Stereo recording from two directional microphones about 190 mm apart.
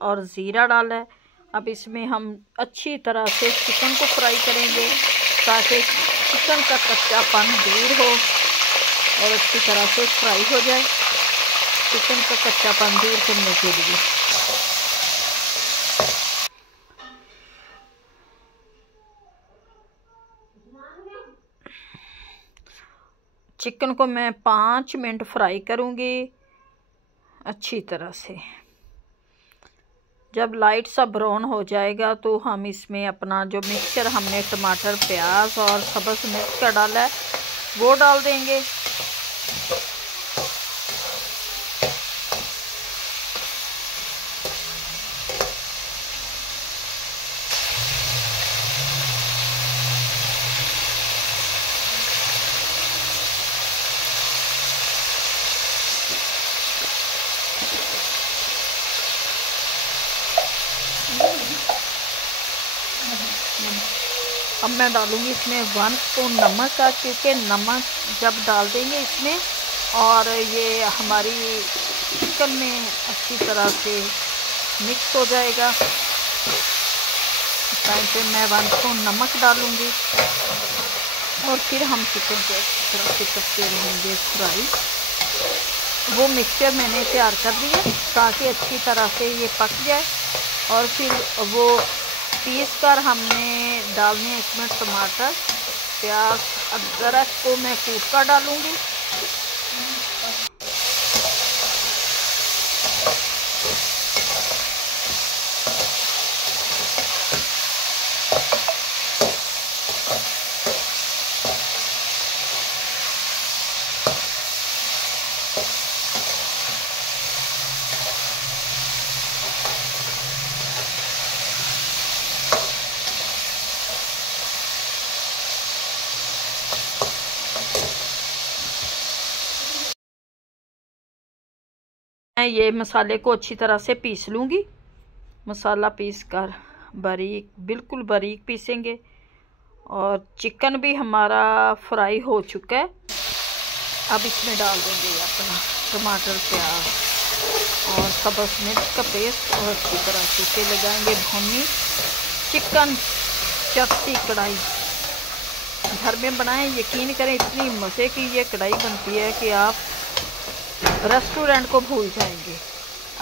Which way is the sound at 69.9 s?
20° right (ahead or behind).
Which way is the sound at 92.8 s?
20° right (ahead or behind).